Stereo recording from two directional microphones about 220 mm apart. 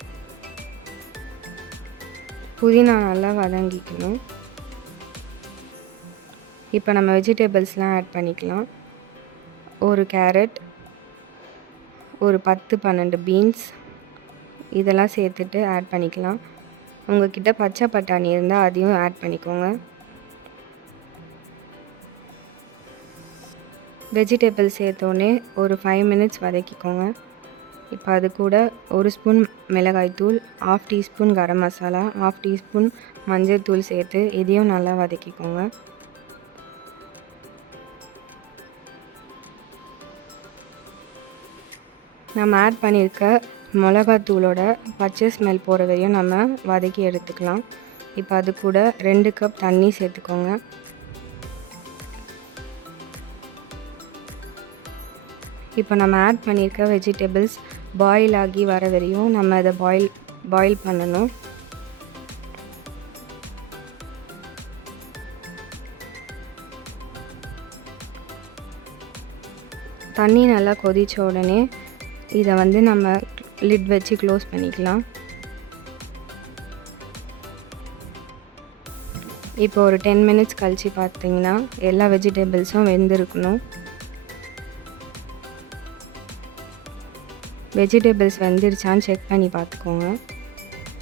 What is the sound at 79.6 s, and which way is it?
Speech, 50° right (ahead or behind).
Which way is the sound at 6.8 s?
50° right (ahead or behind).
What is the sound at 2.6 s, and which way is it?
Speech, 50° right (ahead or behind).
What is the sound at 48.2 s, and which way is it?
Speech, 50° right (ahead or behind).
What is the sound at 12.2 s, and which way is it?
Speech, 50° right (ahead or behind).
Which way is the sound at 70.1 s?
55° right (ahead or behind).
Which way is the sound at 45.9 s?
50° right (ahead or behind).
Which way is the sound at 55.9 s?
50° right (ahead or behind).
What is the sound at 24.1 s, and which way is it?
Speech, 50° right (ahead or behind).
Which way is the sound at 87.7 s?
50° right (ahead or behind).